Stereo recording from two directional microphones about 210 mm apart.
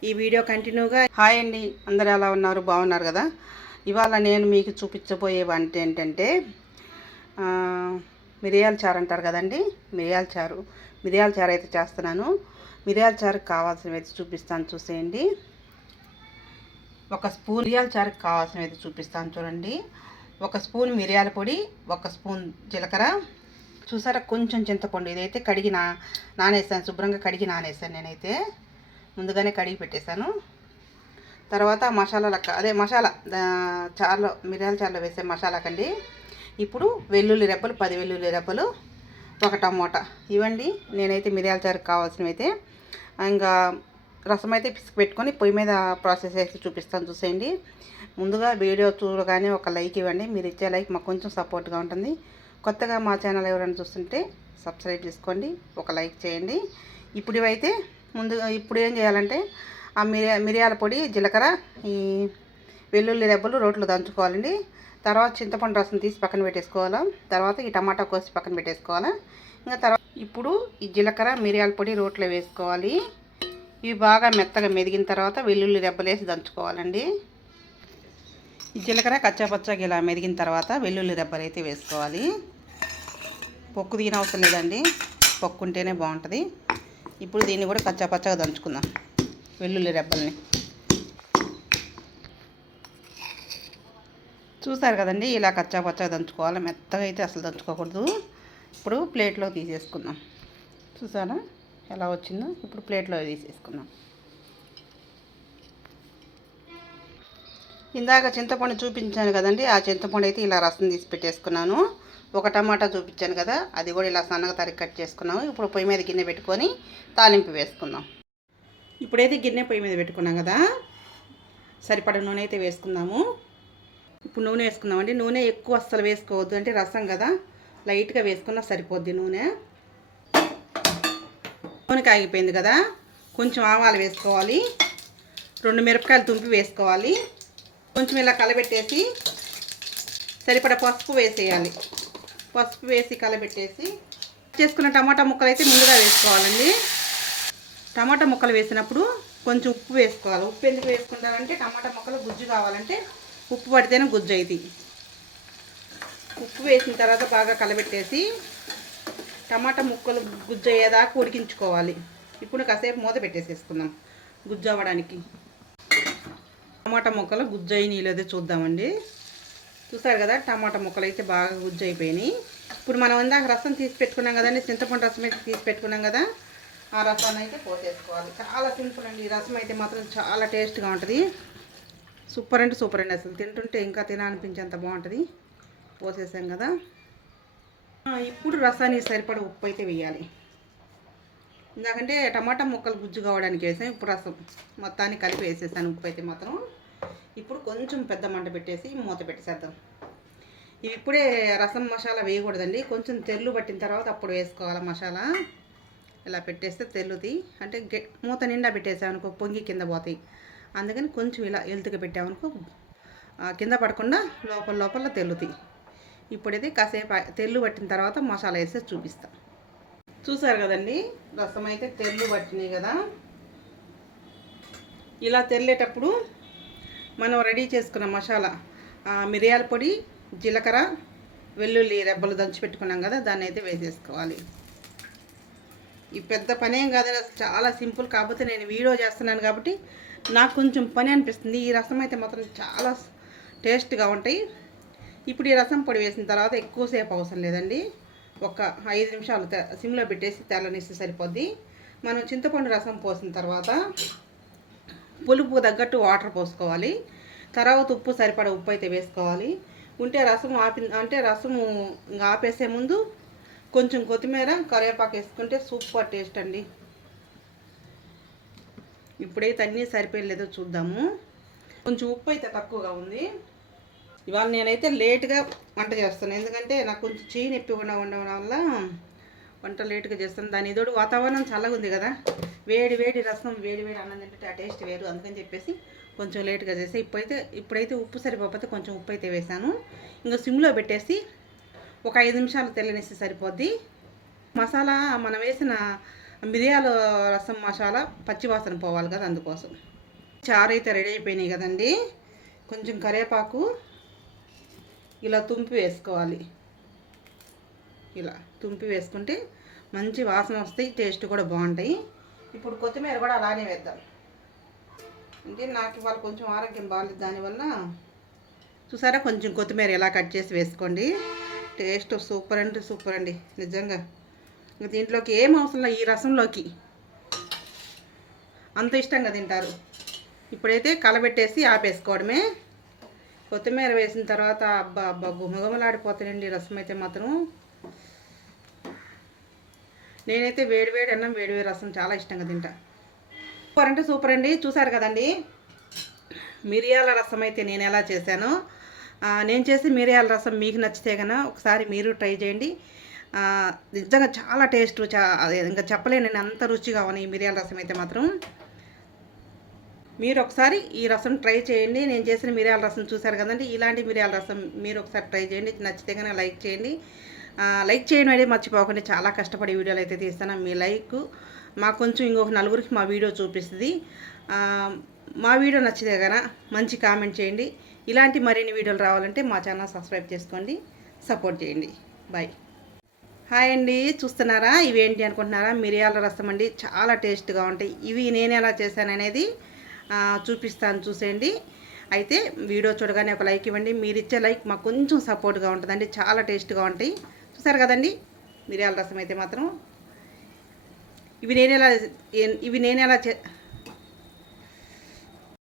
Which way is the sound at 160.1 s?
45° right (ahead or behind).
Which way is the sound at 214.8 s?
50° right (ahead or behind).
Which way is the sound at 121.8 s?
35° right (ahead or behind).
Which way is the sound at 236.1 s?
55° right (ahead or behind).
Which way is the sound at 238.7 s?
50° right (ahead or behind).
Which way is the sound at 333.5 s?
50° right (ahead or behind).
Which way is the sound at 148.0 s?
50° right (ahead or behind).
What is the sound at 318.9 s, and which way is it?
A woman's voice, 50° right (ahead or behind).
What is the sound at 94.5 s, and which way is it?
A woman's voice, centre (ahead or behind).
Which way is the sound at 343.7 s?
50° right (ahead or behind).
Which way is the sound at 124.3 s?
50° right (ahead or behind).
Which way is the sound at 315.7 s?
50° right (ahead or behind).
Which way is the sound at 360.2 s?
40° right (ahead or behind).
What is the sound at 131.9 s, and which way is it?
Speech, 50° right (ahead or behind).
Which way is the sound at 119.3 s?
35° right (ahead or behind).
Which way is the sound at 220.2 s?
50° right (ahead or behind).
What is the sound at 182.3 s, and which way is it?
A woman's voice, 50° right (ahead or behind).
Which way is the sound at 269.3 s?
50° right (ahead or behind).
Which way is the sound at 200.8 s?
50° right (ahead or behind).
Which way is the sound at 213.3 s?
50° right (ahead or behind).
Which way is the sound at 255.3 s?
50° right (ahead or behind).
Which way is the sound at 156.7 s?
40° right (ahead or behind).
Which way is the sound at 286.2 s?
45° right (ahead or behind).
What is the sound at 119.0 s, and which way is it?
Speech, 30° right (ahead or behind).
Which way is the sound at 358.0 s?
50° right (ahead or behind).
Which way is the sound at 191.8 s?
50° right (ahead or behind).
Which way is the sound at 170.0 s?
45° right (ahead or behind).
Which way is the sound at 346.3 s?
50° right (ahead or behind).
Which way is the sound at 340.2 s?
50° right (ahead or behind).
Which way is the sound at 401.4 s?
45° right (ahead or behind).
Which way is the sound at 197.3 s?
55° right (ahead or behind).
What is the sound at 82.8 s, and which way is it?
Cutlery, 20° left (ahead or behind).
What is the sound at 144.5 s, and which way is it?
Speech, 50° right (ahead or behind).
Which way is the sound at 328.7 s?
50° right (ahead or behind).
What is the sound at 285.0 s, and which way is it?
Speech, 55° right (ahead or behind).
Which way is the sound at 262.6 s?
50° right (ahead or behind).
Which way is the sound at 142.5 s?
45° right (ahead or behind).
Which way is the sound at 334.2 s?
50° right (ahead or behind).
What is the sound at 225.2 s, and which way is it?
Speech, 55° right (ahead or behind).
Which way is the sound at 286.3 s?
50° right (ahead or behind).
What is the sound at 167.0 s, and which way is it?
A woman's voice, 50° right (ahead or behind).